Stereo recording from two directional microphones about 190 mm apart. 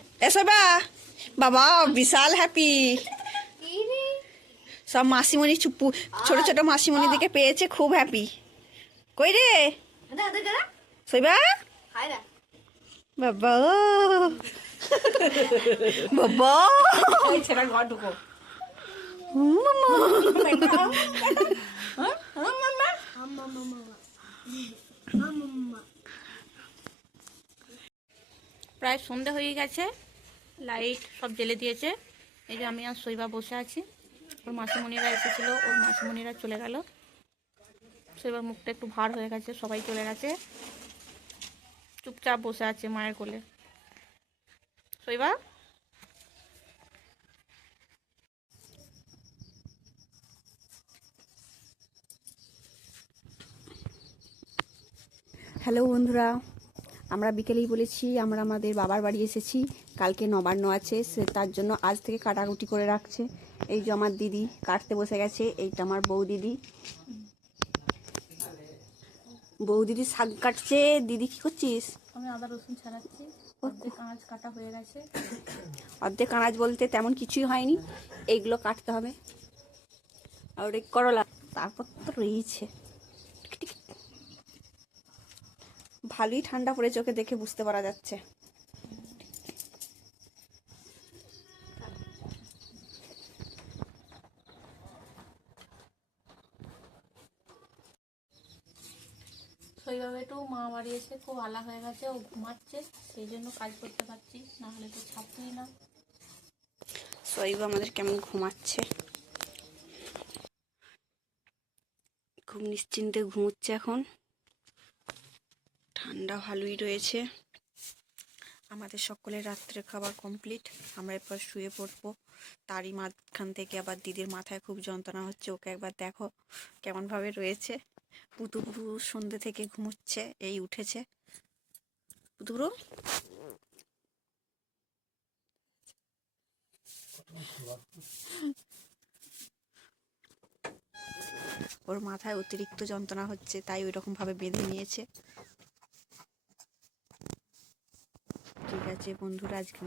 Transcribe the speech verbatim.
এসো বা বাবা বিশাল হ্যাপি। সব মাসিমণি চুপু ছোট ছোট মাসিমণি দিকে পেয়েছে, খুব হ্যাপি। কই রে সইবা বাবা বাবা ঘর ঢুকো। প্রায় সন্ধ্যা হয়ে গেছে, লাইট সব জ্বেলে দিয়েছে। এই যে আমি আর সইবা বসে আছি, ওর মাসিমণিরা এসেছিল, ওর মাসিমণিরা চলে গেল। সইবার মুখটা একটু ভার হয়ে গেছে, সবাই চলে গেছে, চুপচাপ বসে আছে মায়ের কোলে। সইবা হ্যালো বন্ধুরা, আমরা বিকেলেই বলেছি আমরা আমাদের বাবার বাড়ি এসেছি। কালকে নবান্ন আছে, সে তার জন্য আজ থেকে কাটাকুটি করে রাখছে। এই যে আমার দিদি কাটতে বসে গেছে, এইটা আমার বউ দিদি। বউ দিদি শাক কাটছে। দিদি কি করছিস? আমি আদা রসুন ছাড়াচ্ছি। অর্ধেক আনাজ কাটা হয়ে গেছে। অর্ধেক আনাজ বলতে তেমন কিছুই হয়নি, এইগুলো কাটতে হবে। আর ওই করলা তারপর তো রয়েছে। ভালোই ঠান্ডা পড়ে, চোখে দেখে বুঝতে পারা যাচ্ছে। সেইভাবে তো মা বাড়ি এসে খুব আলা হয়ে গেছে, ও ঘুমাচ্ছে, সেই জন্য কাজ করতে পারছি, না হলে তো ছাপই না। সইবা আমাদের কেমন ঘুমাচ্ছে, খুব নিশ্চিন্তে ঘুমোচ্ছে এখন। ঠান্ডা ভালোই রয়েছে। আমাদের সকলের রাত্রে খাবার কমপ্লিট, আমরা এরপর শুয়ে পড়বো। তারই মাঝখান থেকে আবার দিদির মাথায় খুব যন্ত্রণা হচ্ছে, ওকে একবার দেখো কেমনভাবে রয়েছে। পুতুপুরু সন্ধ্যে থেকে ঘুমোচ্ছে, এই উঠেছে। পুতুপুরু ওর মাথায় অতিরিক্ত যন্ত্রণা হচ্ছে, তাই ওই রকম ভাবে বেঁধে নিয়েছে। ঠিক আছে বন্ধুরা, আজকে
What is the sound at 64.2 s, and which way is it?
A woman's voice, 10° left (ahead or behind).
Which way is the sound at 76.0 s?
10° left (ahead or behind).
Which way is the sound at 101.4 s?
Centre (ahead or behind).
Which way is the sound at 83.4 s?
5° left (ahead or behind).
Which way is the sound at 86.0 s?
10° left (ahead or behind).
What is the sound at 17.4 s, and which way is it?
A woman's voice, 25° left (ahead or behind).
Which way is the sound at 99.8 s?
Centre (ahead or behind).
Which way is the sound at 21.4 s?
Centre (ahead or behind).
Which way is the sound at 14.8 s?
15° left (ahead or behind).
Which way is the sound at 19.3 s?
10° right (ahead or behind).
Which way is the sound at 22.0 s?
20° left (ahead or behind).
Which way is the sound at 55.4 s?
15° left (ahead or behind).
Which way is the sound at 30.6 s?
Centre (ahead or behind).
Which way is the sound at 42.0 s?
Centre (ahead or behind).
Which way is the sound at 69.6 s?
15° left (ahead or behind).